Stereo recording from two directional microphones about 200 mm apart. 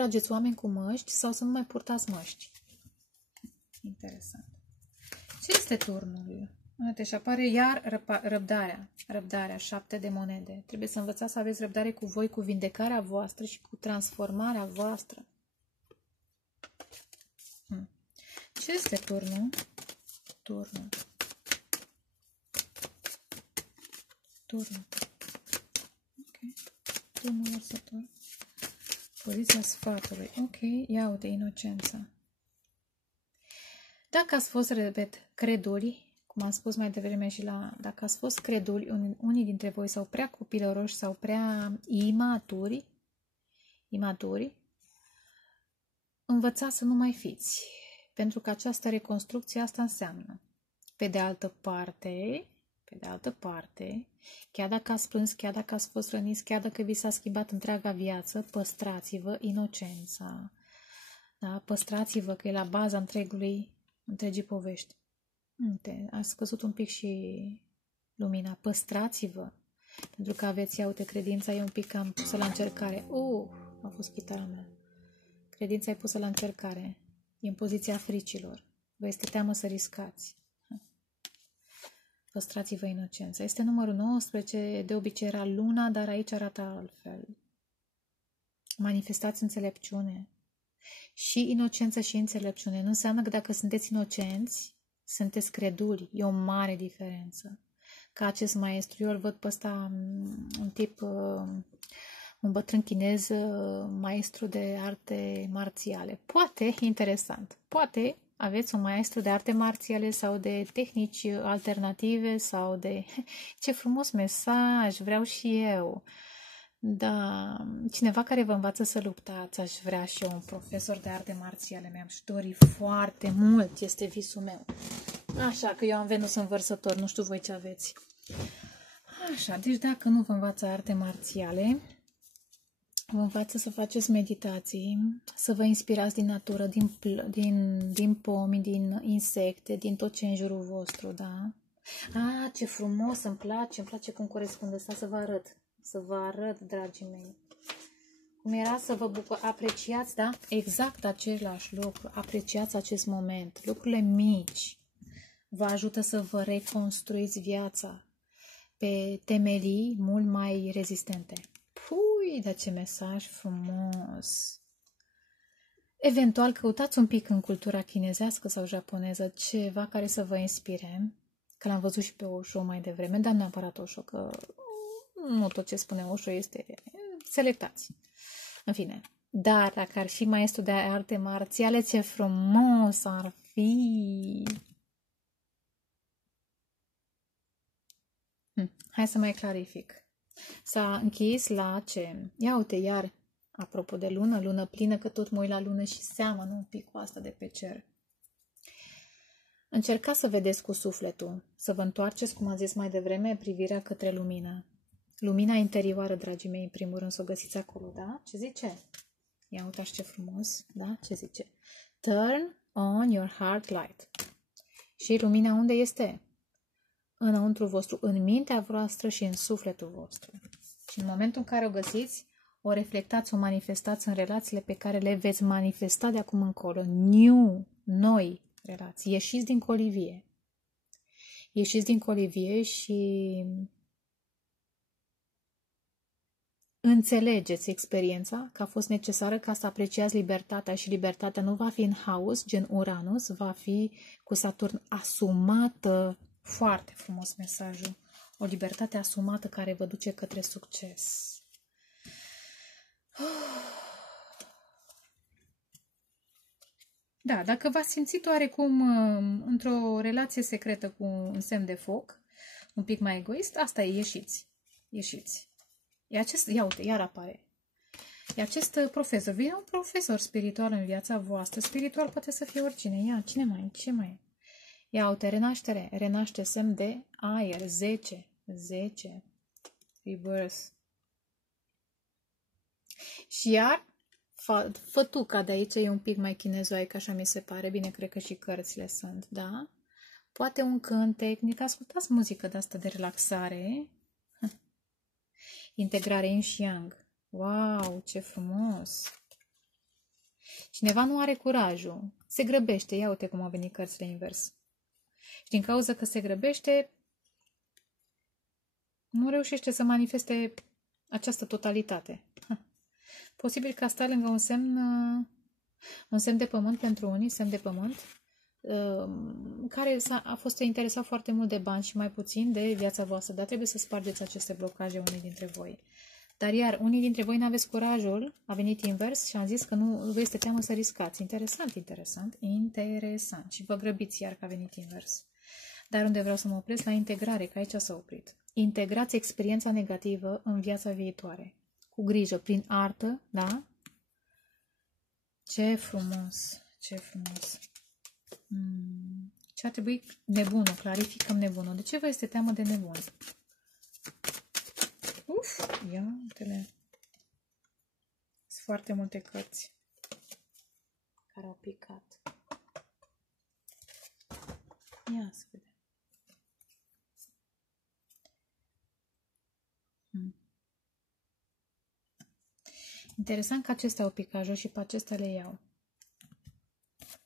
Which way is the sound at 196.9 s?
45° left (ahead or behind).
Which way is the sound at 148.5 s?
40° left (ahead or behind).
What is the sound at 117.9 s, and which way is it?
Speech, 45° left (ahead or behind).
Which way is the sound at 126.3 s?
25° right (ahead or behind).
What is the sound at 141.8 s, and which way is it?
Speech, 45° left (ahead or behind).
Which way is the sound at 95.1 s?
45° left (ahead or behind).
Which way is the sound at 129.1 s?
45° left (ahead or behind).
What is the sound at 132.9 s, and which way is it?
Speech, 40° left (ahead or behind).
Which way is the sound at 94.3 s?
45° left (ahead or behind).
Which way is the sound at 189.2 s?
45° left (ahead or behind).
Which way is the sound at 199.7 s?
35° left (ahead or behind).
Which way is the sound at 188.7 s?
45° left (ahead or behind).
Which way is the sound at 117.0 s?
45° left (ahead or behind).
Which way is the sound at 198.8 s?
40° left (ahead or behind).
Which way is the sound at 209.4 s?
40° left (ahead or behind).